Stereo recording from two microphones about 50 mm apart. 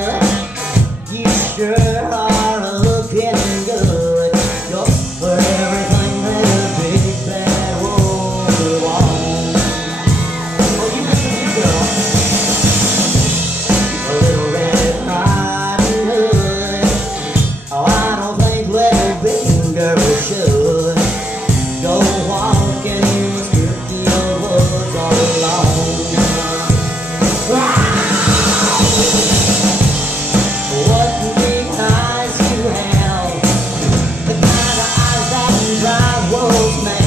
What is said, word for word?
You sure are looking good. You're for everything that a big bad wolf wants. Oh, you listen, girl. A little Red Riding Hood. Oh, I don't think little big girl should go walking in the spooky old woods all alone. What big eyes you have, the kind of eyes that drive wolves mad.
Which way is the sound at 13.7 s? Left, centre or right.
Right.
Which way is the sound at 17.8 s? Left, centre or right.
Right.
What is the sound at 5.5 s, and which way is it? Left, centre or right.
Music, right.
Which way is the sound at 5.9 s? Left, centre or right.
Right.